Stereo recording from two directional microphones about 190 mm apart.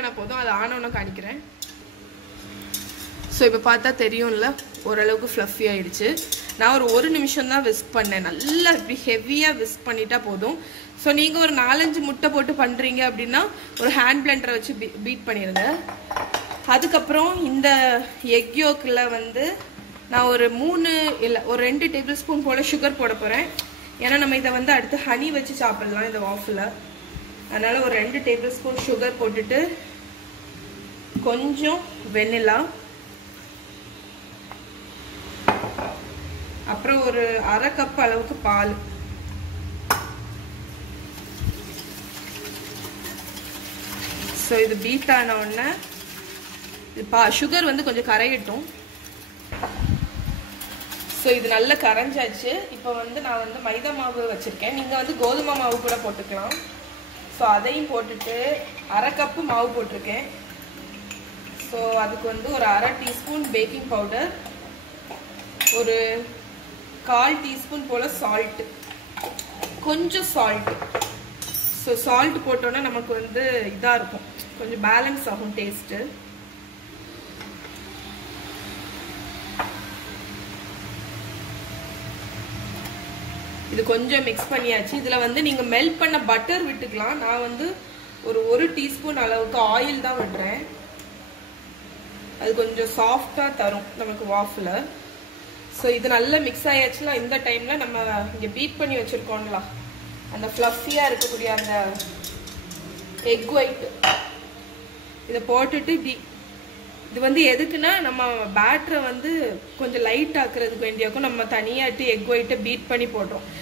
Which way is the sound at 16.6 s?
55° right (ahead or behind).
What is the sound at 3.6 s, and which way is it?
A woman's voice, 60° right (ahead or behind).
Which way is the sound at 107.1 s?
40° right (ahead or behind).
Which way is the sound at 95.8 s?
20° right (ahead or behind).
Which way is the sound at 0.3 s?
55° right (ahead or behind).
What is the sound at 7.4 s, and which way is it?
A woman's voice, 60° right (ahead or behind).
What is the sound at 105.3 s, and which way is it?
A woman's voice, 35° right (ahead or behind).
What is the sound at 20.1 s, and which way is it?
A woman's voice, 55° right (ahead or behind).